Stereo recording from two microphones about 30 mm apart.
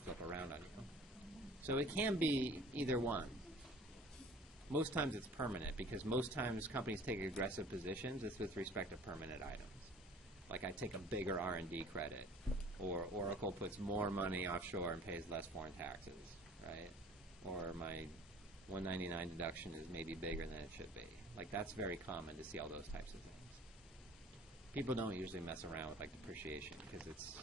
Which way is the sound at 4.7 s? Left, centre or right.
Right.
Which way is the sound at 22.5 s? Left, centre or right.
Right.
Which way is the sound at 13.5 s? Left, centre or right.
Right.